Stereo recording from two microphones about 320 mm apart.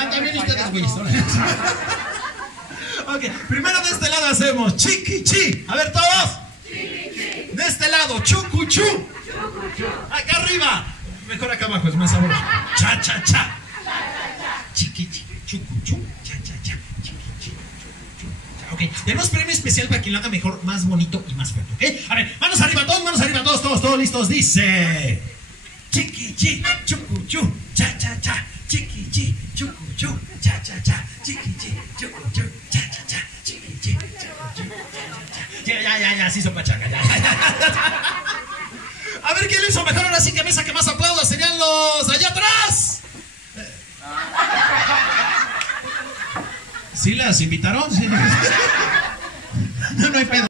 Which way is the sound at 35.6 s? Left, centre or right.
Right.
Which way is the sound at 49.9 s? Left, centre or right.
Right.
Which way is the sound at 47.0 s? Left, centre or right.
Right.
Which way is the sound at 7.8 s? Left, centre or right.
Centre.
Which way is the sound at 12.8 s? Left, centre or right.
Centre.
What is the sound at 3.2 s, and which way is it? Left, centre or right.
A man's voice, centre.